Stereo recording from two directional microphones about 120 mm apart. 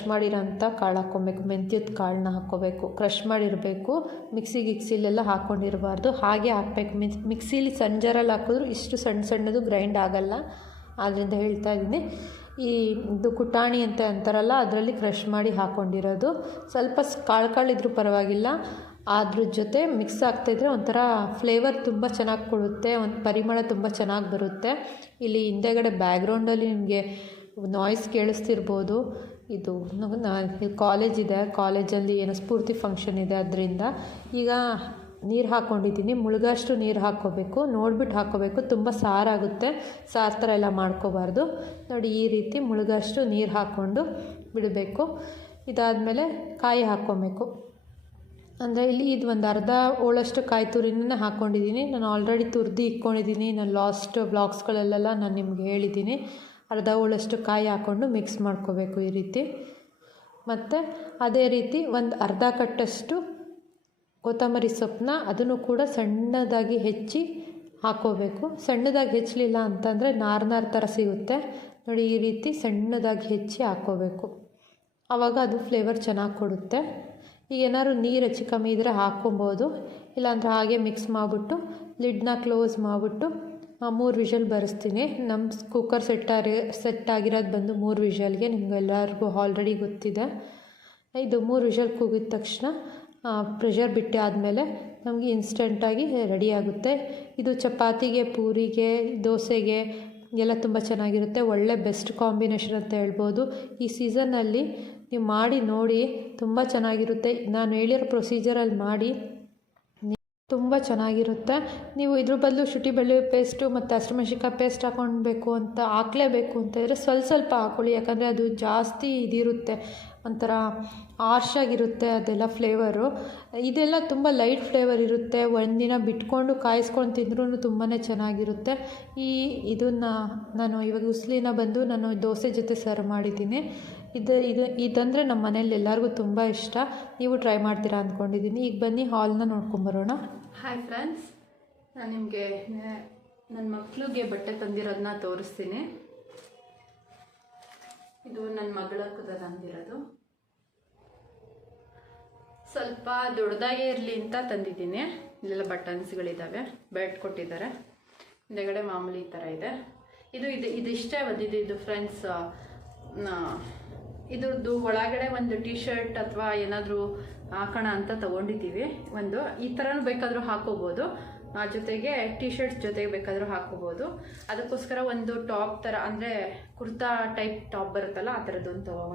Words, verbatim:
ಮಾಡಿರೋಂಥ ಕಾಳು ಹಾಕ್ಕೊಬೇಕು, ಮೆಂತ್ಯದ ಕಾಳನ್ನ ಹಾಕ್ಕೋಬೇಕು. ಕ್ರಷ್ ಮಾಡಿರಬೇಕು, ಮಿಕ್ಸಿ ಗಿಕ್ಸಿಲೆಲ್ಲ ಹಾಕ್ಕೊಂಡಿರಬಾರ್ದು, ಹಾಗೆ ಹಾಕಬೇಕು. ಮಿಕ್ಸ್ ಮಿಕ್ಸಿಲಿ ಸಂಜರಲ್ಲಿ ಹಾಕಿದ್ರು ಇಷ್ಟು ಸಣ್ಣ ಸಣ್ಣದು ಗ್ರೈಂಡ್ ಆಗೋಲ್ಲ, ಆದ್ದರಿಂದ ಹೇಳ್ತಾ ಇದ್ದೀನಿ. ಈ ಇದು ಕುಟಾಣಿ ಅಂತ ಅಂತಾರಲ್ಲ, ಅದರಲ್ಲಿ ಕ್ರಷ್ ಮಾಡಿ ಹಾಕ್ಕೊಂಡಿರೋದು. ಸ್ವಲ್ಪ ಕಾಳು ಕಾಳಿದ್ರೂ ಪರವಾಗಿಲ್ಲ, ಅದ್ರ ಜೊತೆ ಮಿಕ್ಸ್ ಆಗ್ತಾಯಿದ್ರೆ ಒಂಥರ ಫ್ಲೇವರ್ ತುಂಬ ಚೆನ್ನಾಗಿ ಕೊಡುತ್ತೆ, ಒಂದು ಪರಿಮಳ ತುಂಬ ಚೆನ್ನಾಗಿ ಬರುತ್ತೆ. ಇಲ್ಲಿ ಹಿಂದೆಗಡೆ ಬ್ಯಾಕ್ಗ್ರೌಂಡಲ್ಲಿ ನಿಮಗೆ ನಾಯ್ಸ್ ಕೇಳಿಸ್ತಿರ್ಬೋದು. ಇದು ನಾನು ಕಾಲೇಜ್ ಇದೆ, ಕಾಲೇಜಲ್ಲಿ ಏನೋ ಸ್ಫೂರ್ತಿ ಫಂಕ್ಷನ್ ಇದೆ, ಅದರಿಂದ ಈಗ ನೀರು ಹಾಕ್ಕೊಂಡಿದ್ದೀನಿ. ಮುಳುಗಷ್ಟು ನೀರು ಹಾಕ್ಕೋಬೇಕು, ನೋಡಿಬಿಟ್ಟು ಹಾಕ್ಕೋಬೇಕು, ತುಂಬ ಸಾರಾಗುತ್ತೆ, ಸಾರು ಥರ ಎಲ್ಲ ಮಾಡ್ಕೋಬಾರ್ದು. ನೋಡಿ ಈ ರೀತಿ ಮುಳುಗಷ್ಟು ನೀರು ಹಾಕ್ಕೊಂಡು ಬಿಡಬೇಕು. ಇದಾದಮೇಲೆ ಕಾಯಿ ಹಾಕ್ಕೊಬೇಕು. ಅಂದರೆ ಇಲ್ಲಿ ಇದು ಒಂದು ಅರ್ಧ ಹೋಳಷ್ಟು ಕಾಯಿ ತುರಿನ ಹಾಕ್ಕೊಂಡಿದ್ದೀನಿ. ನಾನು ಆಲ್ರೆಡಿ ತುರಿದು ಇಟ್ಕೊಂಡಿದ್ದೀನಿ, ನಾನು ಲಾಸ್ಟ್ ಬ್ಲಾಗ್ಸ್ಗಳಲ್ಲೆಲ್ಲ ನಾನು ನಿಮ್ಗೆ ಹೇಳಿದ್ದೀನಿ. ಅರ್ಧ ಹೋಳಷ್ಟು ಕಾಯಿ ಹಾಕ್ಕೊಂಡು ಮಿಕ್ಸ್ ಮಾಡ್ಕೋಬೇಕು ಈ ರೀತಿ. ಮತ್ತು ಅದೇ ರೀತಿ ಒಂದು ಅರ್ಧ ಕಟ್ಟಷ್ಟು ಕೊತ್ತಂಬರಿ ಸೊಪ್ಪನ್ನ ಅದನ್ನು ಕೂಡ ಸಣ್ಣದಾಗಿ ಹೆಚ್ಚಿ ಹಾಕ್ಕೋಬೇಕು. ಸಣ್ಣದಾಗಿ ಹೆಚ್ಚಲಿಲ್ಲ ಅಂತಂದರೆ ನಾರು ನಾರು ಥರ ಸಿಗುತ್ತೆ. ನೋಡಿ ಈ ರೀತಿ ಸಣ್ಣದಾಗಿ ಹೆಚ್ಚಿ ಹಾಕ್ಕೋಬೇಕು, ಆವಾಗ ಅದು ಫ್ಲೇವರ್ ಚೆನ್ನಾಗಿ ಕೊಡುತ್ತೆ. ಈಗ ಏನಾದ್ರು ನೀರು ಹೆಚ್ಚು ಕಮ್ಮಿ ಇದ್ದರೆ ಹಾಕ್ಕೊಬೋದು, ಇಲ್ಲಾಂದರೆ ಹಾಗೆ ಮಿಕ್ಸ್ ಮಾಡಿಬಿಟ್ಟು ಲಿಡ್ನ ಕ್ಲೋಸ್ ಮಾಡಿಬಿಟ್ಟು ಮೂರು ವಿಷಲ್ ಬರೆಸ್ತೀನಿ. ನಮ್ಮ ಕುಕ್ಕರ್ ಸೆಟ್ಟಾಗಿ ಸೆಟ್ ಆಗಿರೋದು ಬಂದು ಮೂರು ವಿಷಲ್ಗೆ, ನಿಮಗೆಲ್ಲರಿಗೂ ಆಲ್ರೆಡಿ ಗೊತ್ತಿದೆ. ಇದು ಮೂರು ವಿಷಲ್ ಕೂಗಿದ ತಕ್ಷಣ ಪ್ರೆಷರ್ ಬಿಟ್ಟು ಆದಮೇಲೆ ನಮಗೆ ಇನ್ಸ್ಟೆಂಟಾಗಿ ರೆಡಿ ಆಗುತ್ತೆ. ಇದು ಚಪಾತಿಗೆ, ಪೂರಿಗೆ, ದೋಸೆಗೆ ಎಲ್ಲ ತುಂಬ ಚೆನ್ನಾಗಿರುತ್ತೆ. ಒಳ್ಳೆ ಬೆಸ್ಟ್ ಕಾಂಬಿನೇಷನ್ ಅಂತ ಹೇಳ್ಬೋದು. ಈ ಸೀಸನ್ನಲ್ಲಿ ನೀವು ಮಾಡಿ ನೋಡಿ, ತುಂಬ ಚೆನ್ನಾಗಿರುತ್ತೆ. ನಾನು ಹೇಳಿರೋ ಪ್ರೊಸೀಜರಲ್ಲಿ ಮಾಡಿ, ತುಂಬ ಚೆನ್ನಾಗಿರುತ್ತೆ. ನೀವು ಇದ್ರ ಬದಲು ಶುಂಠಿ ಬೆಳ್ಳುಳ್ಳಿ ಪೇಸ್ಟು ಮತ್ತು ಹಸಿಮೆಣ್ಸಿನ್ಕಾಯಿ ಪೇಸ್ಟ್ ಹಾಕ್ಕೊಳ್ಬೇಕು ಅಂತ ಹಾಕಲೇಬೇಕು ಅಂತ ಇದ್ದರೆ ಸ್ವಲ್ಪ ಸ್ವಲ್ಪ ಹಾಕ್ಕೊಳ್ಳಿ, ಯಾಕಂದರೆ ಅದು ಜಾಸ್ತಿ ಇದಿರುತ್ತೆ, ಒಂಥರ ಆರ್ಷಾಗಿರುತ್ತೆ ಅದೆಲ್ಲ ಫ್ಲೇವರು. ಇದೆಲ್ಲ ತುಂಬ ಲೈಟ್ ಫ್ಲೇವರ್ ಇರುತ್ತೆ. ಒಂದಿನ ಬಿಟ್ಕೊಂಡು ಕಾಯಿಸ್ಕೊಂಡು ತಿಂದ್ರೂ ತುಂಬಾ ಚೆನ್ನಾಗಿರುತ್ತೆ. ಈ ಇದನ್ನು ನಾನು ಇವಾಗ ಉಸ್ಲಿನ ಬಂದು ನಾನು ದೋಸೆ ಜೊತೆ ಸರ್ವ್ ಮಾಡಿದ್ದೀನಿ. ಇದು ಇದು ಇದಂದರೆ ನಮ್ಮ ಮನೇಲಿ ಎಲ್ಲರಿಗೂ ತುಂಬ ಇಷ್ಟ. ನೀವು ಟ್ರೈ ಮಾಡ್ತೀರಾ ಅಂದ್ಕೊಂಡಿದ್ದೀನಿ. ಈಗ ಬನ್ನಿ ಹಾಲ್ನ ನೋಡ್ಕೊಂಬರೋಣ. ಹಾಯ್ ಫ್ರೆಂಡ್ಸ್, ನಾನು ನಿಮಗೆ ನನ್ನ ಮಕ್ಕಳಿಗೆ ಬಟ್ಟೆ ತಂದಿರೋದನ್ನ ತೋರಿಸ್ತೀನಿ. ಇದು ನನ್ನ ಮಗಳ ತಂದಿರೋದು. ಸ್ವಲ್ಪ ದೊಡ್ಡದಾಗೇ ಇರಲಿ ಅಂತ ತಂದಿದ್ದೀನಿ. ಇಲ್ಲೆಲ್ಲ ಬಟನ್ಸ್ಗಳಿದ್ದಾವೆ, ಬೆಲ್ಟ್ ಕೊಟ್ಟಿದ್ದಾರೆ. ಹಿಂದೆಗಡೆ ಮಾಮೂಲಿ ಈ ಥರ ಇದೆ. ಇದು ಇದು ಇದಿಷ್ಟೇ ಬಂದಿದೆ ಇದು ಫ್ರೆಂಡ್ಸ್. ಇದ್ರದ್ದು ಒಳಗಡೆ ಒಂದು ಟಿ ಶರ್ಟ್ ಅಥವಾ ಏನಾದರೂ ಹಾಕೋಣ ಅಂತ ತೊಗೊಂಡಿದ್ದೀವಿ. ಒಂದು ಈ ಥರನೂ ಬೇಕಾದರೂ ಹಾಕೋಬೋದು, ಆ ಜೊತೆಗೆ ಟಿ ಶರ್ಟ್ಸ್ ಜೊತೆಗೆ ಬೇಕಾದರೂ ಹಾಕೋಬೋದು. ಅದಕ್ಕೋಸ್ಕರ ಒಂದು ಟಾಪ್ ಥರ, ಅಂದರೆ ಕುರ್ತಾ ಟೈಪ್ ಟಾಪ್ ಬರುತ್ತಲ್ಲ, ಆ ಥರದ್ದೊಂದು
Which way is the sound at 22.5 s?
35° left (ahead or behind).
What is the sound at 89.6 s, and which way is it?
A woman's voice, 40° left (ahead or behind).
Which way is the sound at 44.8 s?
30° left (ahead or behind).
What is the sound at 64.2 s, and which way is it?
A woman's voice, 40° left (ahead or behind).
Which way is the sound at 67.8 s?
40° left (ahead or behind).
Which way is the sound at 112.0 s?
35° left (ahead or behind).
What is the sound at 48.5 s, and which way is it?
A woman's voice, 35° left (ahead or behind).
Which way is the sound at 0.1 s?
35° left (ahead or behind).